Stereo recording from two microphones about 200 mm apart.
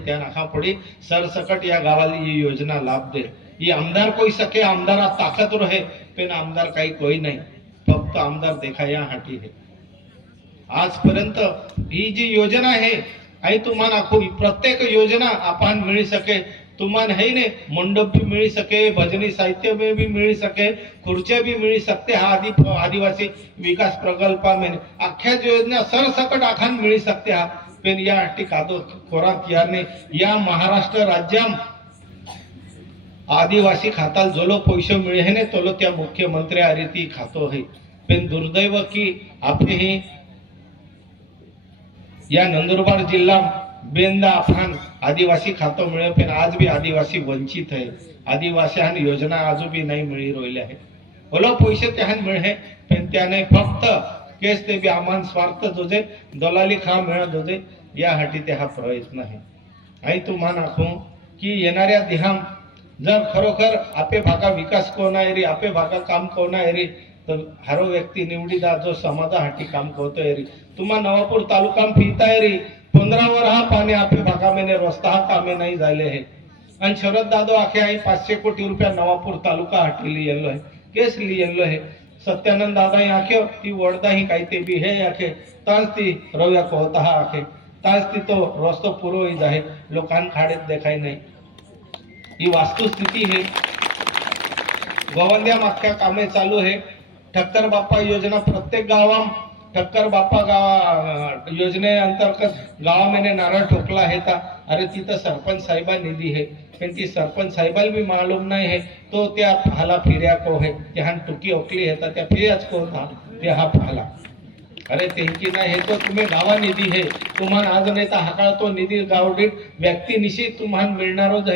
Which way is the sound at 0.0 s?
50° right (ahead or behind).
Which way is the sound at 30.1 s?
55° right (ahead or behind).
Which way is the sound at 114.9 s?
60° right (ahead or behind).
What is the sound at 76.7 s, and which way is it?
A man's voice, 65° right (ahead or behind).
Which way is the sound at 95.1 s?
65° right (ahead or behind).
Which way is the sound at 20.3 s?
55° right (ahead or behind).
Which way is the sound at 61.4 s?
55° right (ahead or behind).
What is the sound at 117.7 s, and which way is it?
A man's voice, 60° right (ahead or behind).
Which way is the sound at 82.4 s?
60° right (ahead or behind).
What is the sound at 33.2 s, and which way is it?
A man's voice, 60° right (ahead or behind).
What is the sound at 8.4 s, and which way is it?
A man's voice, 55° right (ahead or behind).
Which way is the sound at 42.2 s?
55° right (ahead or behind).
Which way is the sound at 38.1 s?
55° right (ahead or behind).